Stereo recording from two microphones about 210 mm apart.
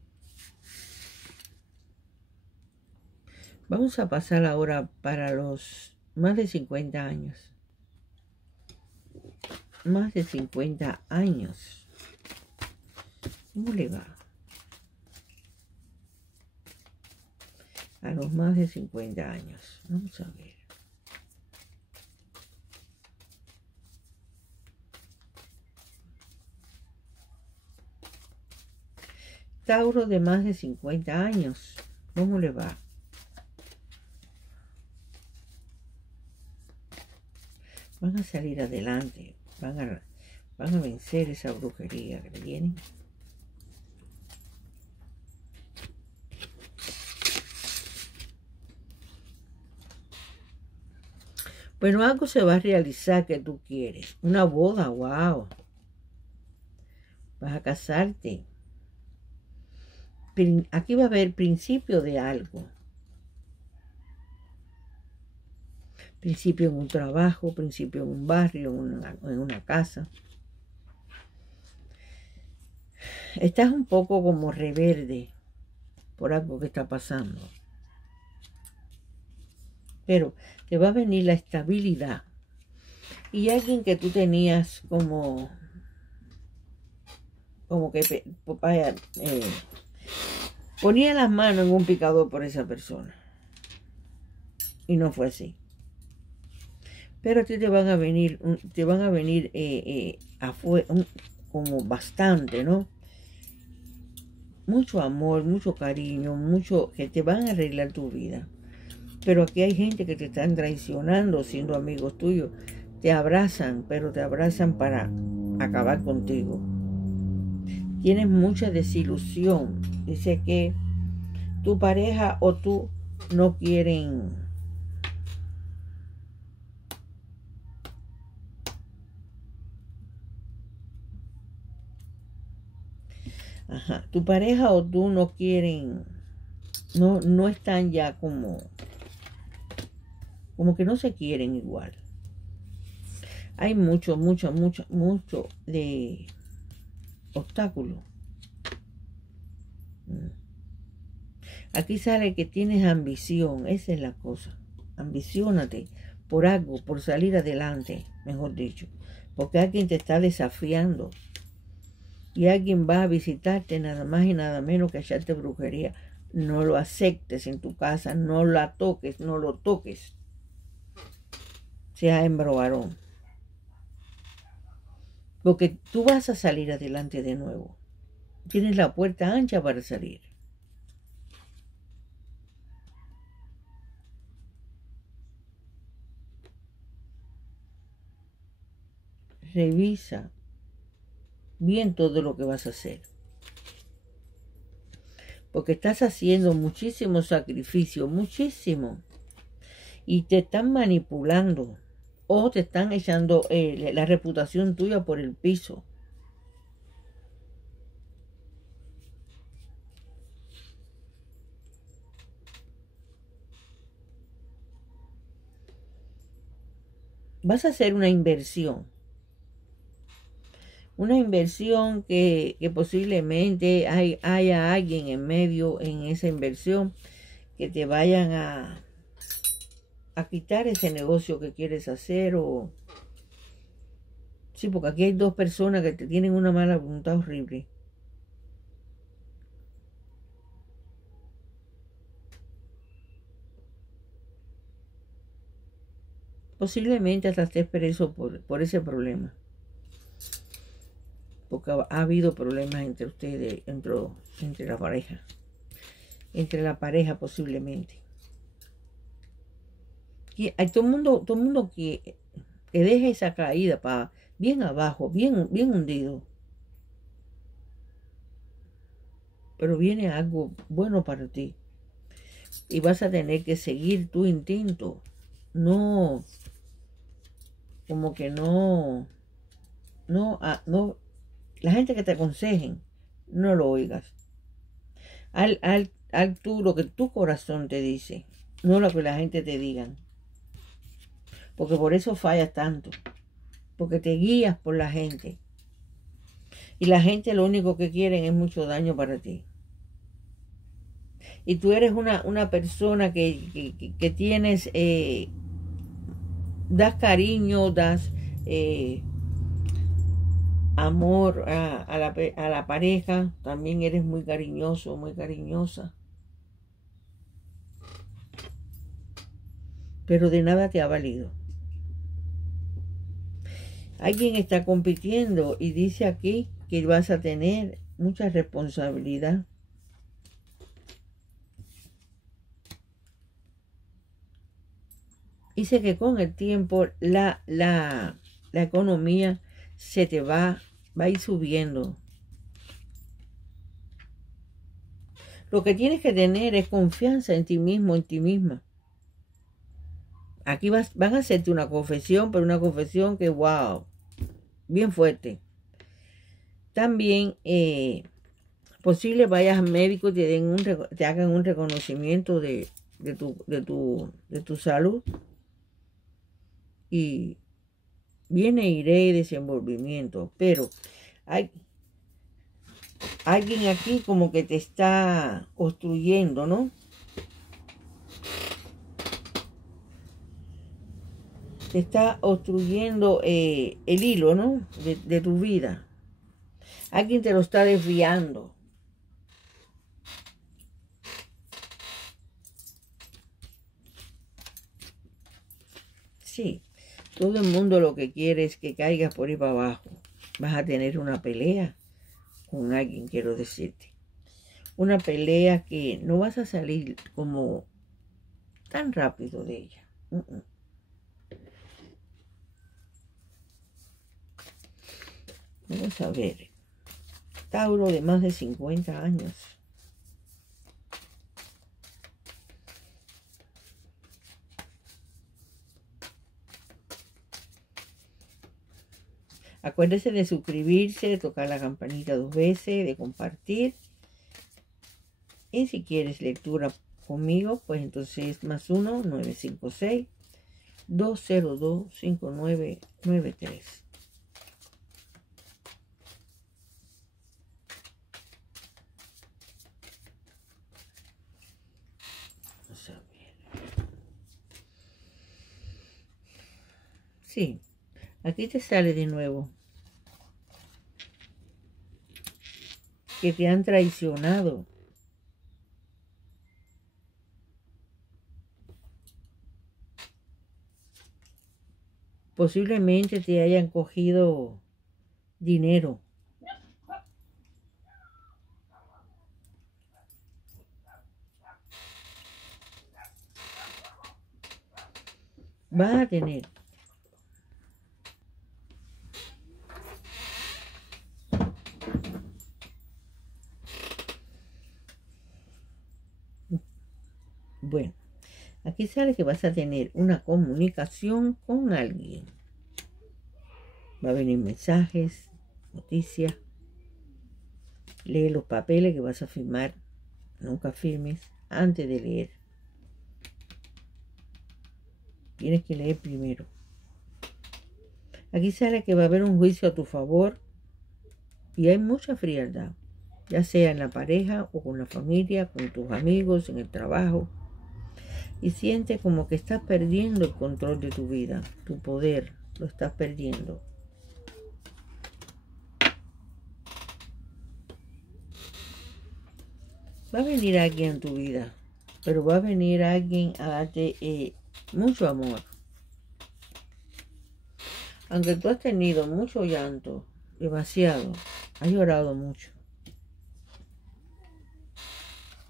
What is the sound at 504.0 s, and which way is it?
Speech, 5° right (ahead or behind).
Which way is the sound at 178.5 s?
Centre (ahead or behind).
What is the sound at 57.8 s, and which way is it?
Speech, centre (ahead or behind).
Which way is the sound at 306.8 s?
35° left (ahead or behind).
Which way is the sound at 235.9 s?
Centre (ahead or behind).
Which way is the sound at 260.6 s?
Centre (ahead or behind).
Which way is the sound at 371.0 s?
Centre (ahead or behind).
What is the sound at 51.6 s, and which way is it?
Speech, centre (ahead or behind).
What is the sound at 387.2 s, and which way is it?
Speech, 5° left (ahead or behind).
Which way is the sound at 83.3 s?
5° left (ahead or behind).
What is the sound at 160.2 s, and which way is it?
Speech, centre (ahead or behind).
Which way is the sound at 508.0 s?
Centre (ahead or behind).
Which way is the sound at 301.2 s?
40° left (ahead or behind).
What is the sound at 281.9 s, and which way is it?
Speech, centre (ahead or behind).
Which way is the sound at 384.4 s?
Centre (ahead or behind).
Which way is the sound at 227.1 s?
35° left (ahead or behind).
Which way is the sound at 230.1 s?
5° left (ahead or behind).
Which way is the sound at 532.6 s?
Centre (ahead or behind).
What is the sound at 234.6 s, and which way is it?
Speech, 40° left (ahead or behind).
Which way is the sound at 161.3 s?
30° right (ahead or behind).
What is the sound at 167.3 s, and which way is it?
Speech, 40° left (ahead or behind).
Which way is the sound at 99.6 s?
40° left (ahead or behind).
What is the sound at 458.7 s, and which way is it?
Speech, centre (ahead or behind).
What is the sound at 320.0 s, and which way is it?
Speech, centre (ahead or behind).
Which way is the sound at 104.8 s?
Centre (ahead or behind).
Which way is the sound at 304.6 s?
40° left (ahead or behind).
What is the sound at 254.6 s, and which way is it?
Speech, centre (ahead or behind).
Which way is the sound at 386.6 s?
Centre (ahead or behind).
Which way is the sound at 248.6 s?
Centre (ahead or behind).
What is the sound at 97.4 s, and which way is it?
Speech, 40° left (ahead or behind).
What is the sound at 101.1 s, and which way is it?
Speech, 30° right (ahead or behind).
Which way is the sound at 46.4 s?
45° right (ahead or behind).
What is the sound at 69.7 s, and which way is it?
Speech, centre (ahead or behind).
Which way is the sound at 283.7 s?
35° left (ahead or behind).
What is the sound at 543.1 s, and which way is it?
Speech, centre (ahead or behind).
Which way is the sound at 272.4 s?
Centre (ahead or behind).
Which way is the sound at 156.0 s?
Centre (ahead or behind).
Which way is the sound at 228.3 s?
35° left (ahead or behind).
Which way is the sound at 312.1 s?
Centre (ahead or behind).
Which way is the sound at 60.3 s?
Centre (ahead or behind).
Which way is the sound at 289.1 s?
35° left (ahead or behind).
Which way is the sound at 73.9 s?
Centre (ahead or behind).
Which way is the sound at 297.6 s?
35° left (ahead or behind).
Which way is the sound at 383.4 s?
40° right (ahead or behind).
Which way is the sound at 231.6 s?
Centre (ahead or behind).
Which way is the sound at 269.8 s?
40° left (ahead or behind).